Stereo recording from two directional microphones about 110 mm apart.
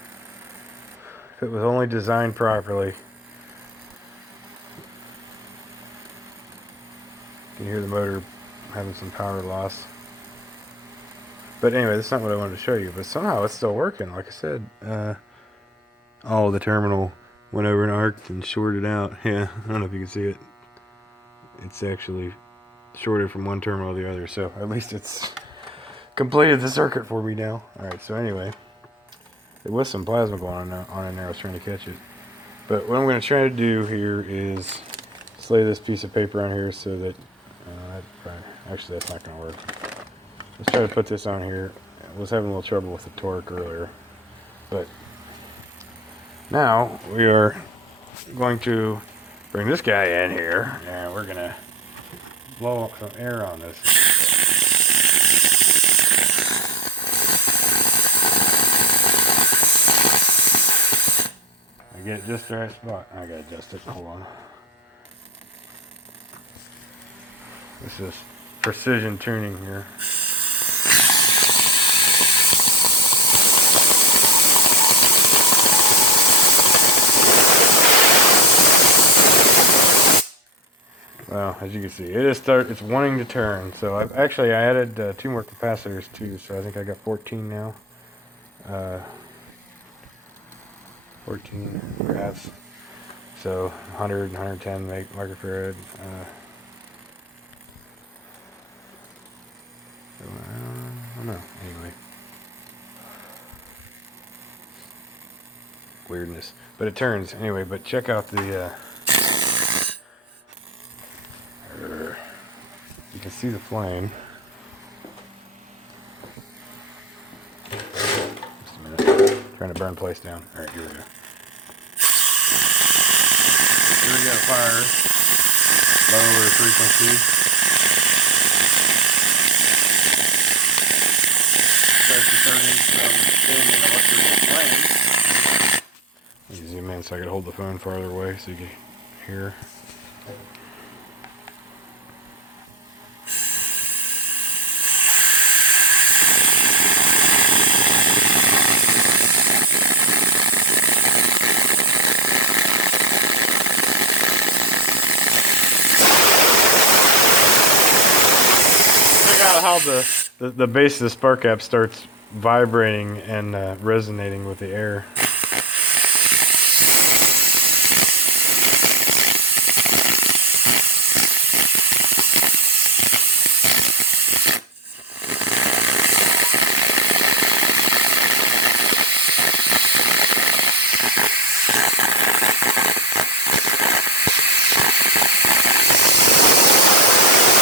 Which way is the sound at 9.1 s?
10° right (ahead or behind).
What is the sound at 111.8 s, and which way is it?
Dog, 10° right (ahead or behind).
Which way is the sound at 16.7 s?
40° right (ahead or behind).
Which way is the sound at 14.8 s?
15° right (ahead or behind).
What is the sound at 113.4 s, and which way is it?
Speech, 5° right (ahead or behind).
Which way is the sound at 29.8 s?
45° right (ahead or behind).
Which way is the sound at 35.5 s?
40° right (ahead or behind).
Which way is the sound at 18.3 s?
5° left (ahead or behind).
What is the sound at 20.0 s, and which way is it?
Speech, 10° left (ahead or behind).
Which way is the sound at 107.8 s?
Centre (ahead or behind).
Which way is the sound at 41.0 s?
65° right (ahead or behind).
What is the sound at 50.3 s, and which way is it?
Speech, 25° right (ahead or behind).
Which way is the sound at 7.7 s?
25° right (ahead or behind).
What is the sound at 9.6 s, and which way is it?
Speech, 25° right (ahead or behind).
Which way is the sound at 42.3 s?
45° right (ahead or behind).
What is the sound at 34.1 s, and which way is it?
Speech, 80° right.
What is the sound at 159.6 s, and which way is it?
Hiss, 15° right (ahead or behind).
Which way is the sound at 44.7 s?
35° right (ahead or behind).